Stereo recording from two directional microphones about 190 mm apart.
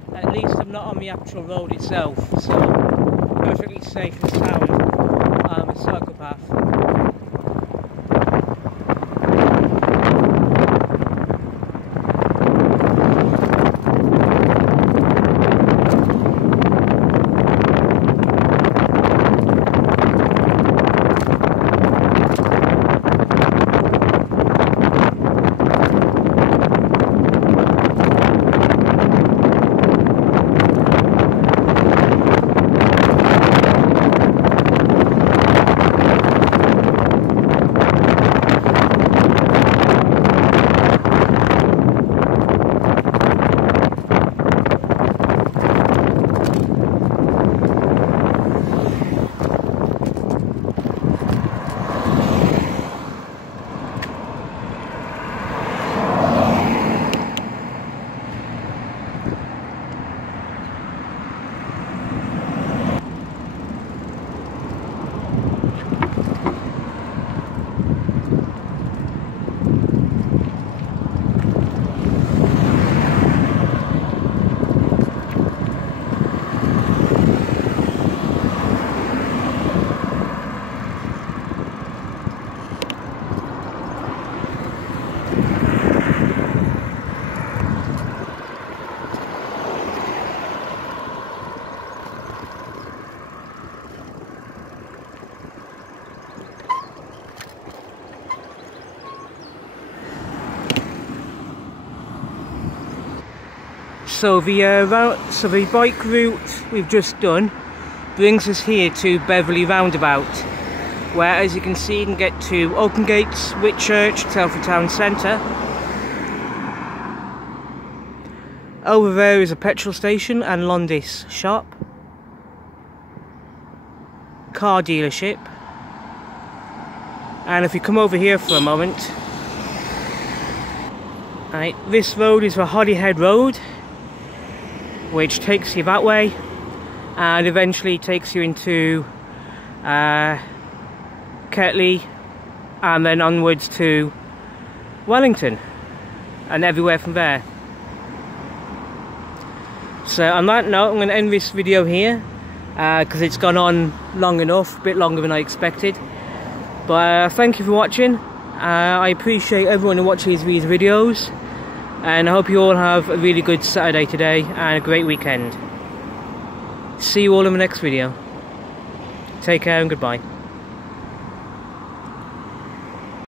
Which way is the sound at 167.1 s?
5° left (ahead or behind).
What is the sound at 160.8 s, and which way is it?
Speech, 5° left (ahead or behind).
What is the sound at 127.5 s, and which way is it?
Speech, centre (ahead or behind).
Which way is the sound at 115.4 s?
30° left (ahead or behind).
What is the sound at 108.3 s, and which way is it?
Speech, 5° left (ahead or behind).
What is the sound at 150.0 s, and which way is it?
Speech, 5° left (ahead or behind).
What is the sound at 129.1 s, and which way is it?
Vehicle, 30° left (ahead or behind).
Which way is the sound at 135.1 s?
5° left (ahead or behind).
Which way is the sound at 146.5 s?
5° left (ahead or behind).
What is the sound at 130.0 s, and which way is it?
Vehicle, 55° left (ahead or behind).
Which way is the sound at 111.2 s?
Centre (ahead or behind).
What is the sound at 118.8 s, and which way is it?
Speech, centre (ahead or behind).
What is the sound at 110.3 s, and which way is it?
Vehicle, 45° left (ahead or behind).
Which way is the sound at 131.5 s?
5° left (ahead or behind).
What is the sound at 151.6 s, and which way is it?
Speech, 5° right (ahead or behind).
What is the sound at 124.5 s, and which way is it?
Speech, centre (ahead or behind).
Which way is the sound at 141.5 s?
10° left (ahead or behind).